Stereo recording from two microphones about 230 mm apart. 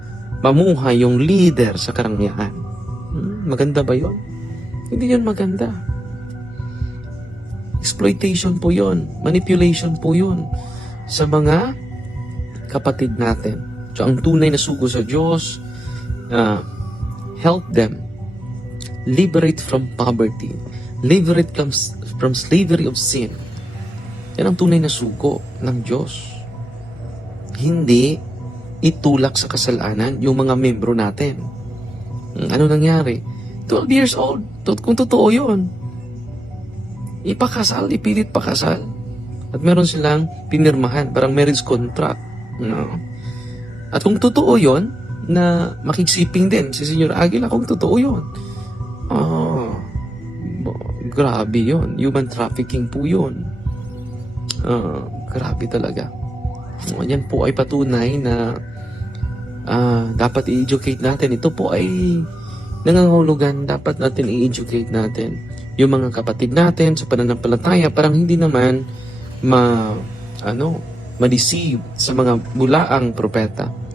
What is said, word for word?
mamuhay yung leader sa karangyaan. Hmm, maganda ba yun? Hindi yun maganda. Exploitation po yun. Manipulation po yun sa mga kapatid natin. So, ang tunay na sugo sa Diyos, uh, help them liberate from poverty. Liberate comes from slavery of sin. Yan ang tunay na sugo ng Diyos. Hindi itulak sa kasalanan yung mga membro natin. Ano nangyari? twelve years old. Kung totoo yun. Ipakasal, ipilit pakasal. At meron silang pinirmahan, parang marriage contract. No? At kung totoo yun, na makiksiping din si Senyor Aguila, kung totoo yun. Oh, grabe yun. Human trafficking po yun. Uh, grabe talaga. Uh, yan po ay patunay na uh, dapat i-educate natin. Ito po ay nangangahulugan, dapat natin i-educate natin yung mga kapatid natin sa pananampalataya, parang hindi naman ma ano ma-deceive sa mga bulaang propeta.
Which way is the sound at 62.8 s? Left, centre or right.
Centre.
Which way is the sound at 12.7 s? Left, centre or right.
Centre.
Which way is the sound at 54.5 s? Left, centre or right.
Centre.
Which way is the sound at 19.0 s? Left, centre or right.
Centre.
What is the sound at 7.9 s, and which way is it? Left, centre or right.
Speech, centre.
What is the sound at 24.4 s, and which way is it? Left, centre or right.
A man's voice, centre.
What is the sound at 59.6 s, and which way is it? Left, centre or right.
A man's voice, centre.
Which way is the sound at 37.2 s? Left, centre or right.
Centre.